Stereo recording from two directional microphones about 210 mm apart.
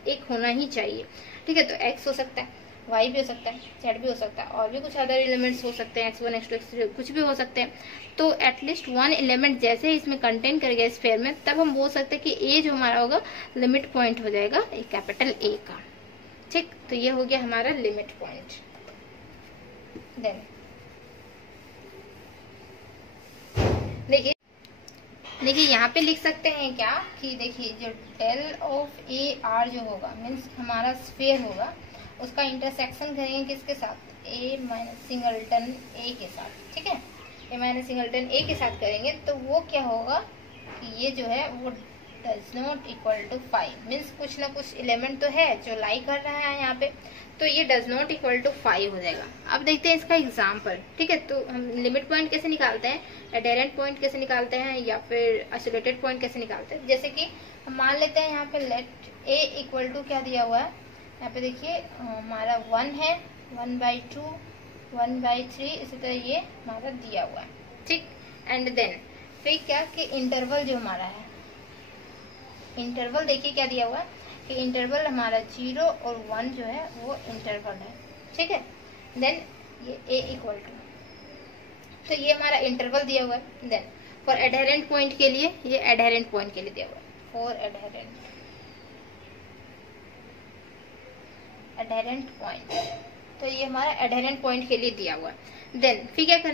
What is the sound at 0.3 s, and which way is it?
A woman's voice, 45° left (ahead or behind).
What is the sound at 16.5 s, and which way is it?
A woman's voice, 50° left (ahead or behind).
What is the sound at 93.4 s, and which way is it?
A woman's voice, 25° left (ahead or behind).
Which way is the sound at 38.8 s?
40° left (ahead or behind).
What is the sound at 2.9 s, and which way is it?
A woman's voice, 35° left (ahead or behind).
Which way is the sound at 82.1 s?
40° left (ahead or behind).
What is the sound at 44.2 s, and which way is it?
A woman's voice, 35° left (ahead or behind).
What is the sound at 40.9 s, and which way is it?
A woman's voice, 35° left (ahead or behind).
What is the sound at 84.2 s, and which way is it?
A woman's voice, 45° left (ahead or behind).